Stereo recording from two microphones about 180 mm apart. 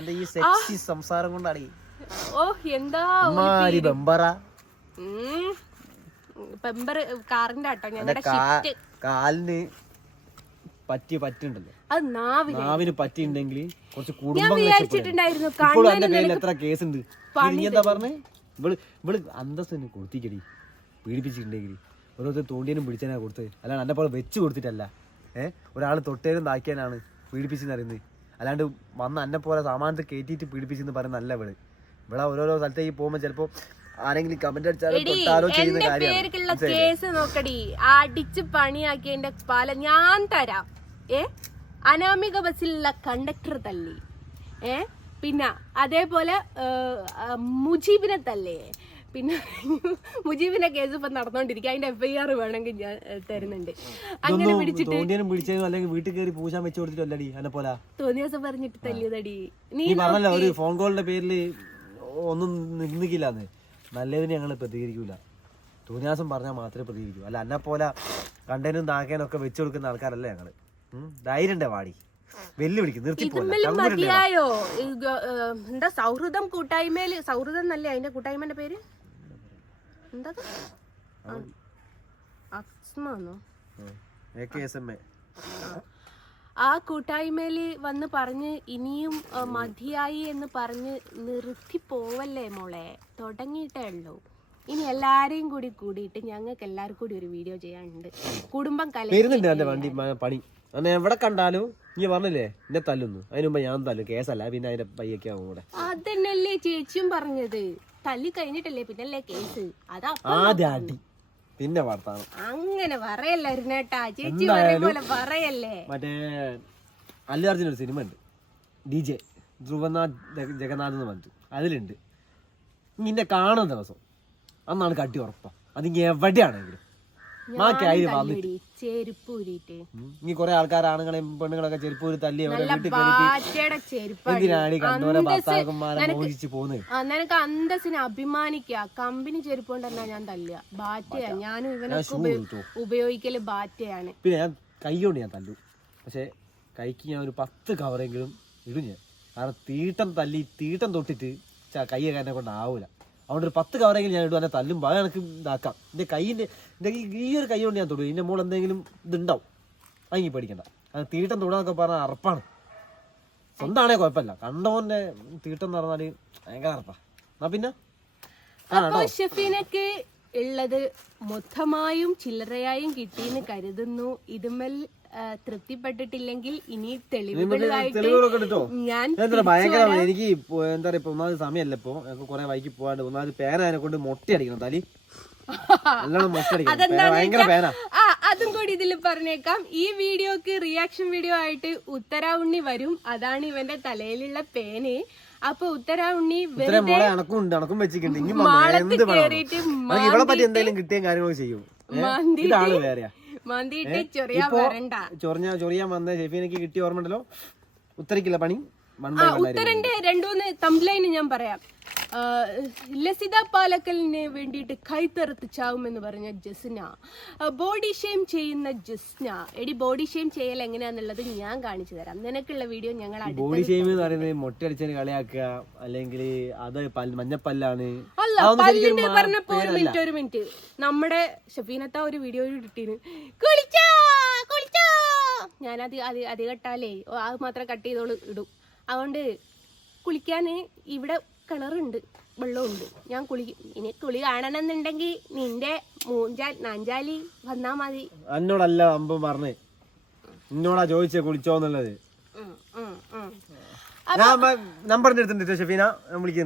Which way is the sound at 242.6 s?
15° right (ahead or behind).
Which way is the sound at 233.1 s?
Centre (ahead or behind).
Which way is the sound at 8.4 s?
15° right (ahead or behind).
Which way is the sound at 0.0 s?
Centre (ahead or behind).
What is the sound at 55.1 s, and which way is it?
Speech, 15° right (ahead or behind).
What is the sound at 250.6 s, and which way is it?
Speech, 15° right (ahead or behind).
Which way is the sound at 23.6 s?
10° right (ahead or behind).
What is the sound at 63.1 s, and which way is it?
Speech, 15° right (ahead or behind).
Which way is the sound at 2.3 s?
5° left (ahead or behind).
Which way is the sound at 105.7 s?
Centre (ahead or behind).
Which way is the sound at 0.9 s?
15° right (ahead or behind).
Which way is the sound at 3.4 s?
15° right (ahead or behind).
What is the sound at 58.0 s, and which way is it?
A woman's voice, centre (ahead or behind).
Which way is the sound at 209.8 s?
Centre (ahead or behind).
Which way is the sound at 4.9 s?
Centre (ahead or behind).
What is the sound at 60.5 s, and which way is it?
Speech, 15° right (ahead or behind).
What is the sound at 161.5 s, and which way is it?
Speech, 35° right (ahead or behind).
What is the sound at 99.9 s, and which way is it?
Speech, 10° right (ahead or behind).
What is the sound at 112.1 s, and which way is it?
A woman's voice, 5° right (ahead or behind).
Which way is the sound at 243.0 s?
Centre (ahead or behind).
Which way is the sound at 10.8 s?
45° right (ahead or behind).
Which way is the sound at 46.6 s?
Centre (ahead or behind).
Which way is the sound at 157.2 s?
35° right (ahead or behind).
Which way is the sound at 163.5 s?
Centre (ahead or behind).